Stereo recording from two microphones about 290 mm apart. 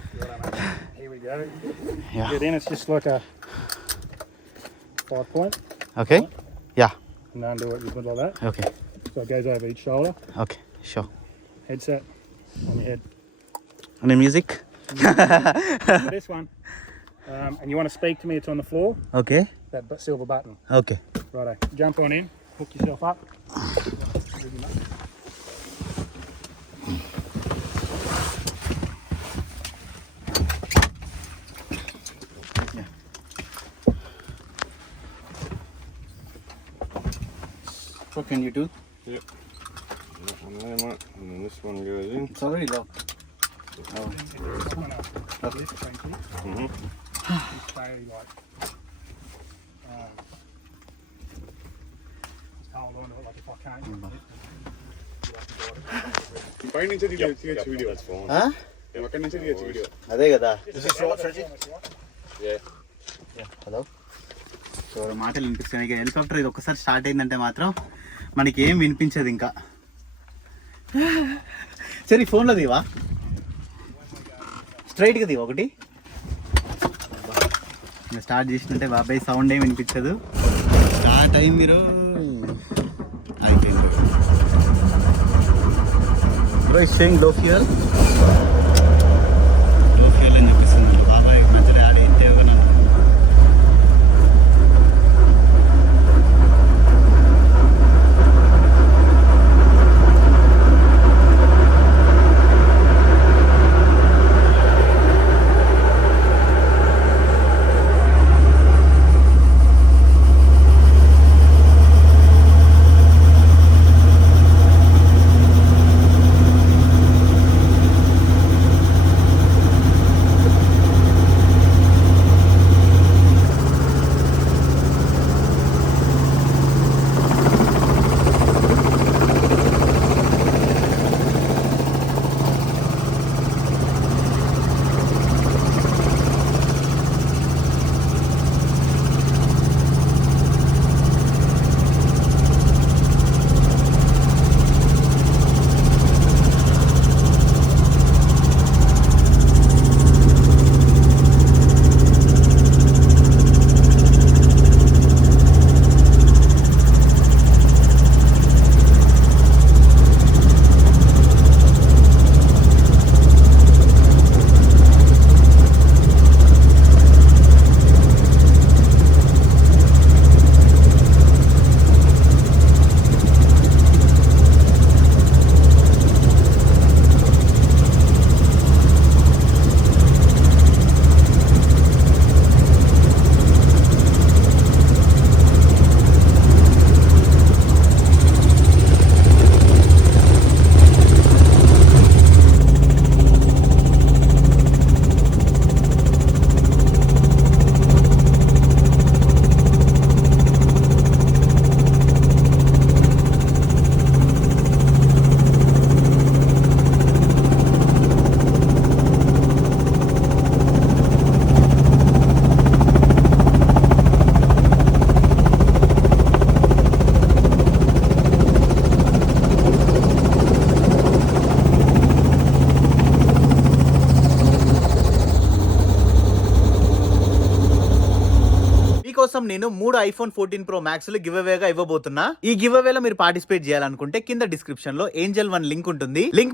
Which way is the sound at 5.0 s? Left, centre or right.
Right.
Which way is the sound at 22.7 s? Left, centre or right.
Right.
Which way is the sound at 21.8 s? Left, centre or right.
Right.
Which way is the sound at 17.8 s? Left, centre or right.
Centre.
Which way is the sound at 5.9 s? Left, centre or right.
Centre.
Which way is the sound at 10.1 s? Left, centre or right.
Centre.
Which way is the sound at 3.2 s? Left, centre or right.
Centre.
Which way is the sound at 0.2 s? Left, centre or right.
Centre.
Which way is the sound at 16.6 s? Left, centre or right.
Centre.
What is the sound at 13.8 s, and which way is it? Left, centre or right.
Speech, centre.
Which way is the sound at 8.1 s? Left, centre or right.
Centre.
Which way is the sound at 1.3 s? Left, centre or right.
Centre.